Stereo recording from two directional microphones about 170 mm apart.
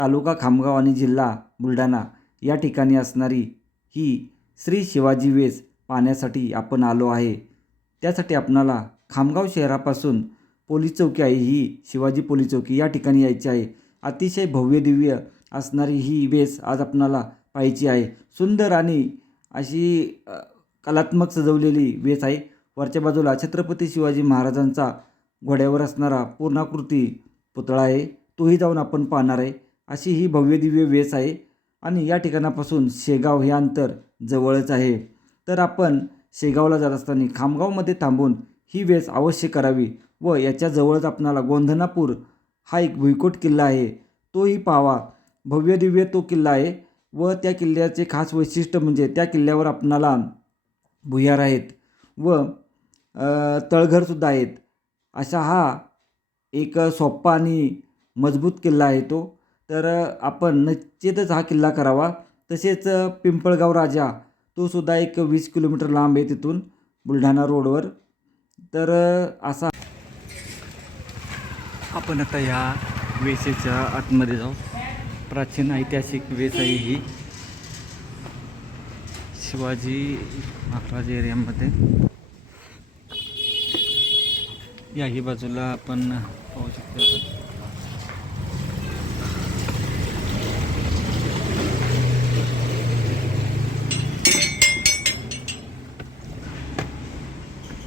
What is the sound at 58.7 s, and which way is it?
Speech, 20° left (ahead or behind).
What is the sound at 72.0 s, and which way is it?
A man's voice, 10° right (ahead or behind).